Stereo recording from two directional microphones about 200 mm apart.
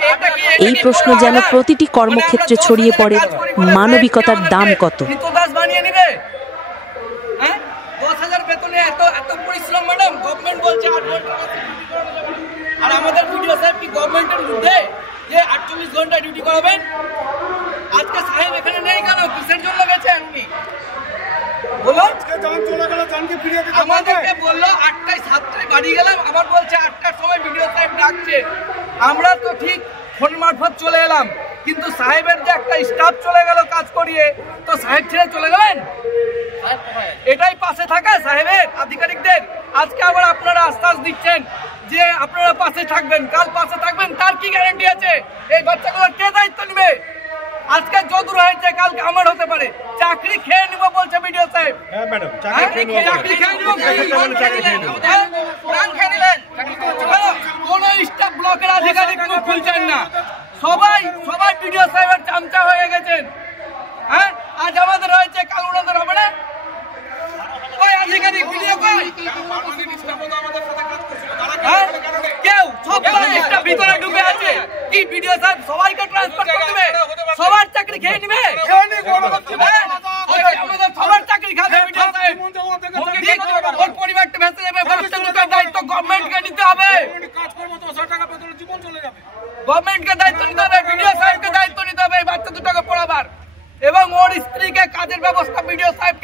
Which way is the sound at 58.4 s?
10° right (ahead or behind).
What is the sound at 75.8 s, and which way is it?
A man's voice, 10° left (ahead or behind).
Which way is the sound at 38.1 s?
10° left (ahead or behind).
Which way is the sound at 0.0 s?
Centre (ahead or behind).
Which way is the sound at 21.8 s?
15° left (ahead or behind).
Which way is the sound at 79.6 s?
40° right (ahead or behind).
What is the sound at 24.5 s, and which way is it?
A man's voice, 50° right (ahead or behind).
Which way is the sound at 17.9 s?
35° right (ahead or behind).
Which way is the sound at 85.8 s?
5° left (ahead or behind).